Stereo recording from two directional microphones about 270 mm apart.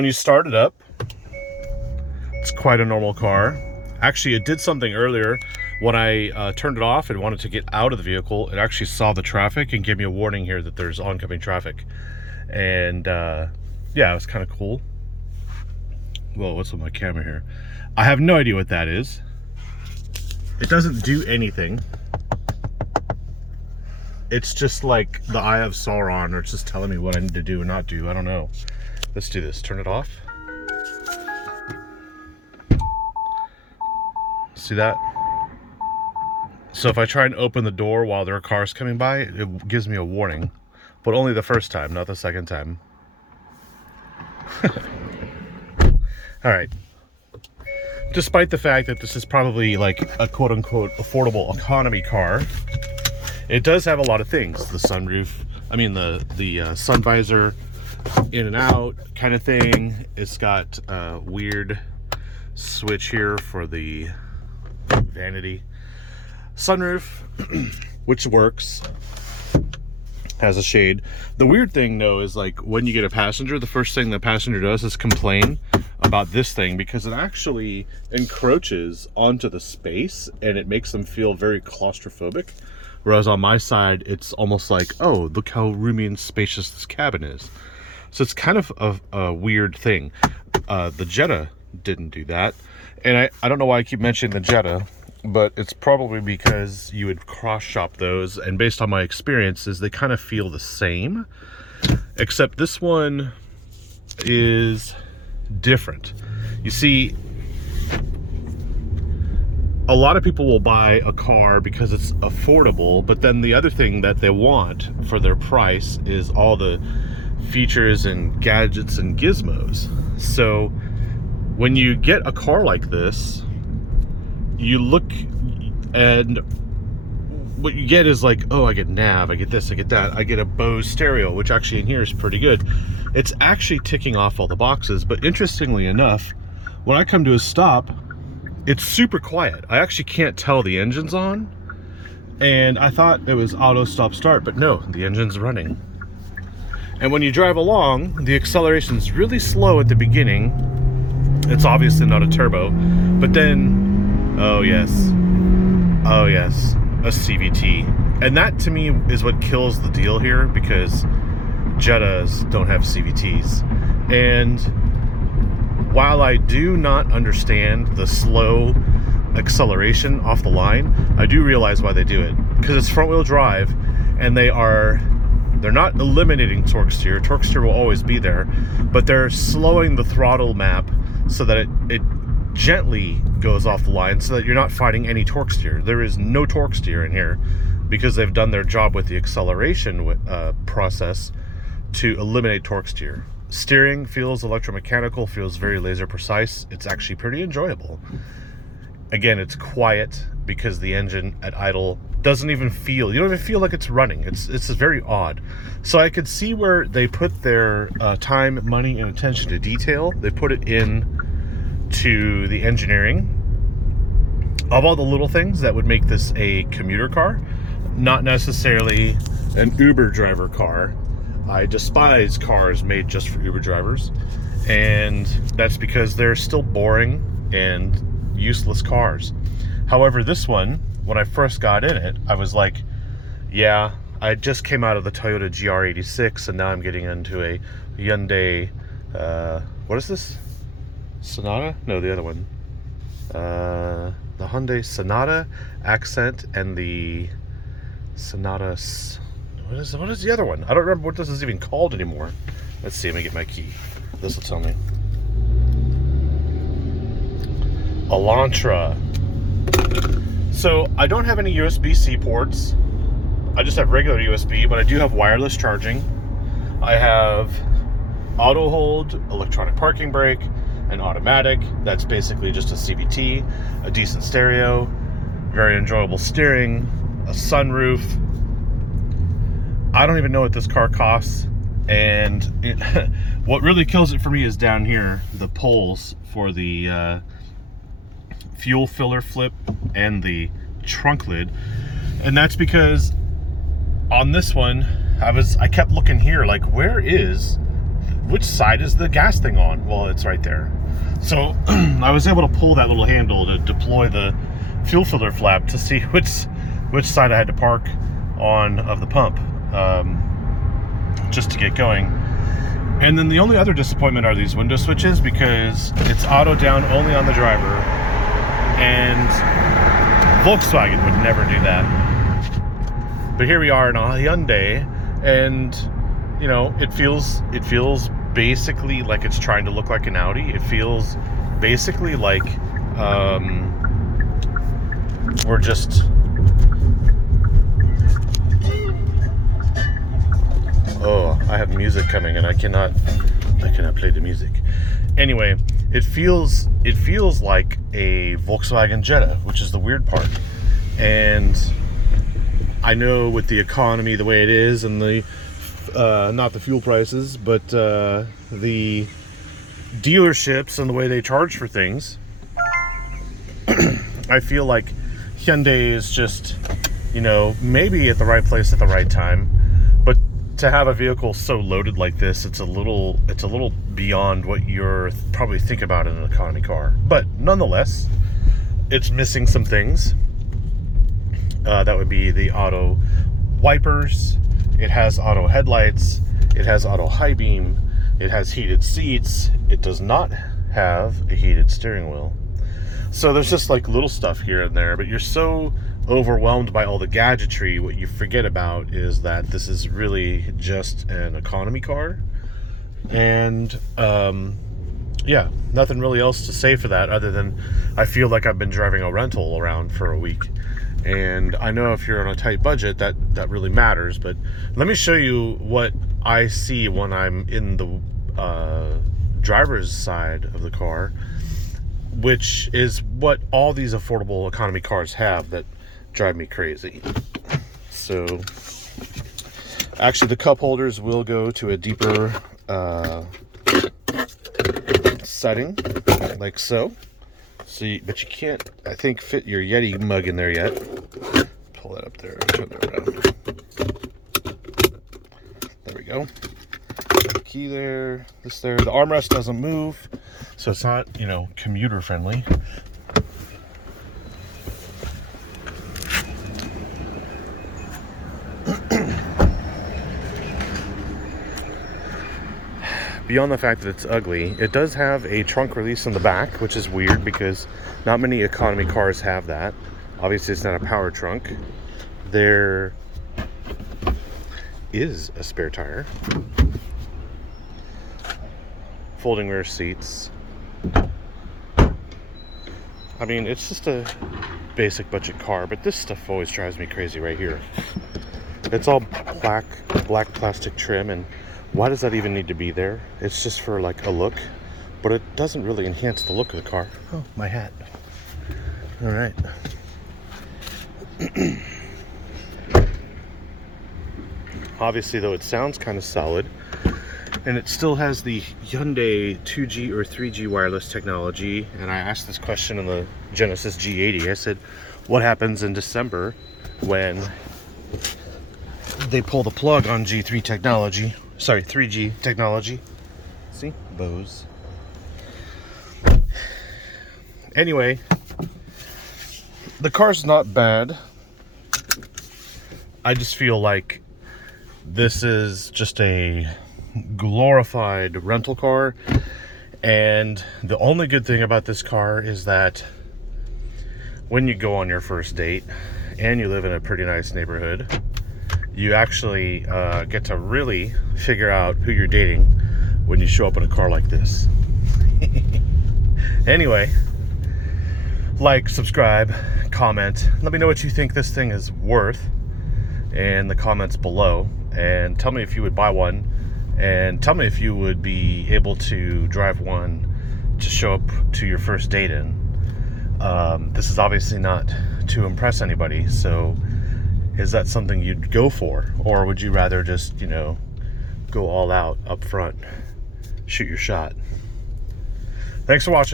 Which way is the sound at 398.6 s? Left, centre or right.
Centre.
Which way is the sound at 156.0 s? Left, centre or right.
Centre.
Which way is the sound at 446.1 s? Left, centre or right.
Centre.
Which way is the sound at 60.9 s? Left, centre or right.
Centre.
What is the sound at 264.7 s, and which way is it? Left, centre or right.
Speech, centre.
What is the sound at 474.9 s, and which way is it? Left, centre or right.
Speech, centre.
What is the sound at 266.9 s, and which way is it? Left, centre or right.
Speech, centre.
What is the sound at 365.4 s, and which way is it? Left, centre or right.
Speech, centre.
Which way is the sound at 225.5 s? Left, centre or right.
Centre.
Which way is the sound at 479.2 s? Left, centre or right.
Centre.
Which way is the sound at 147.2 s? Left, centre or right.
Centre.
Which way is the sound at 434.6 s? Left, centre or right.
Centre.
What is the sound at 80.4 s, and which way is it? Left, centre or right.
Speech, right.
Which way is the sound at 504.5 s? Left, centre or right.
Centre.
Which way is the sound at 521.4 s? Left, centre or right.
Right.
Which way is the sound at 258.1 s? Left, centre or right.
Centre.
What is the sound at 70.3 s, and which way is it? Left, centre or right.
Speech, left.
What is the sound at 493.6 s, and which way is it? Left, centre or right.
Speech, centre.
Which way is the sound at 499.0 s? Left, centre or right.
Centre.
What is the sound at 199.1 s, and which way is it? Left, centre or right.
Speech, centre.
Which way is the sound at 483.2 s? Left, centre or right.
Centre.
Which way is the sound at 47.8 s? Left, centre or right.
Centre.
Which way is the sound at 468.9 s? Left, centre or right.
Centre.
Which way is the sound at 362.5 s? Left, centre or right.
Right.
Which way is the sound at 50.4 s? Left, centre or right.
Centre.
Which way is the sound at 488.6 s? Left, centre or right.
Centre.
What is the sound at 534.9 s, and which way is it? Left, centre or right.
Speech, centre.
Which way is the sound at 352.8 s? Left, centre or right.
Centre.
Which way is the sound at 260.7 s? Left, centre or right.
Centre.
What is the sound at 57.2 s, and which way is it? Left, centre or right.
Speech, right.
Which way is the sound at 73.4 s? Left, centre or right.
Centre.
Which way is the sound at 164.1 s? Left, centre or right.
Centre.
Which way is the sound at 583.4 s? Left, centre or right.
Centre.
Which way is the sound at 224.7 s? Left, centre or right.
Centre.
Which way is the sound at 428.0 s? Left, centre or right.
Centre.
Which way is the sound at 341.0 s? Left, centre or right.
Centre.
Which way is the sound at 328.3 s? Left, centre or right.
Centre.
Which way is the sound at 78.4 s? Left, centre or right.
Right.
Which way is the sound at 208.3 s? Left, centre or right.
Centre.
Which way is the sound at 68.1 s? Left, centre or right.
Left.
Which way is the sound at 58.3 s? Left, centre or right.
Centre.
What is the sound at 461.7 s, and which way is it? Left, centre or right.
Vehicle, right.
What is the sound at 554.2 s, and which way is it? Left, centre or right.
Speech, centre.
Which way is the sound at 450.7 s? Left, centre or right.
Right.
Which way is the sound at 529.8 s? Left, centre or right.
Centre.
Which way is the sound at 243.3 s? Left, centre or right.
Centre.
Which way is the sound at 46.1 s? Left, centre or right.
Centre.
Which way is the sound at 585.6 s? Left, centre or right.
Centre.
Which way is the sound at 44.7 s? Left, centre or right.
Right.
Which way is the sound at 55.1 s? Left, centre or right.
Right.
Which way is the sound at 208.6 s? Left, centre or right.
Right.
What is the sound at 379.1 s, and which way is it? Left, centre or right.
Speech, centre.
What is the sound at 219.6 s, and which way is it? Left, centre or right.
Speech, left.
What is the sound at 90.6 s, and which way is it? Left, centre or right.
Speech, centre.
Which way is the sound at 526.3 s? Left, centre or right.
Centre.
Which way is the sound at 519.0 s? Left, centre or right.
Centre.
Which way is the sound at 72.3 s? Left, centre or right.
Centre.